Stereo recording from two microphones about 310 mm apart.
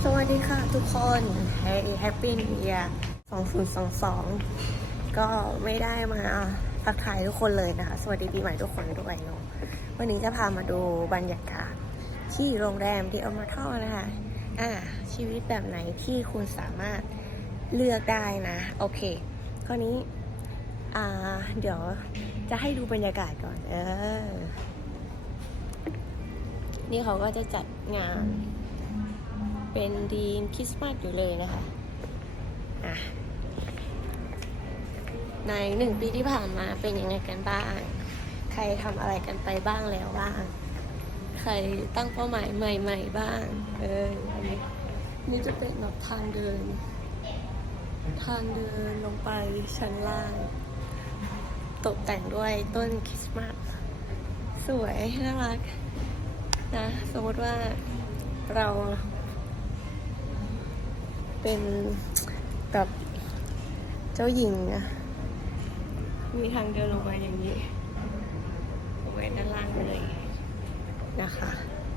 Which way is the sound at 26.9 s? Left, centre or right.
Centre.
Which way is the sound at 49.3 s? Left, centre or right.
Centre.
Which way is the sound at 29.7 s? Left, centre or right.
Centre.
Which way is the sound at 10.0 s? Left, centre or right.
Centre.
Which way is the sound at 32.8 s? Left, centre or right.
Centre.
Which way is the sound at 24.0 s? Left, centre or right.
Centre.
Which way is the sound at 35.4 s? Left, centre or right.
Centre.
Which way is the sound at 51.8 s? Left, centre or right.
Centre.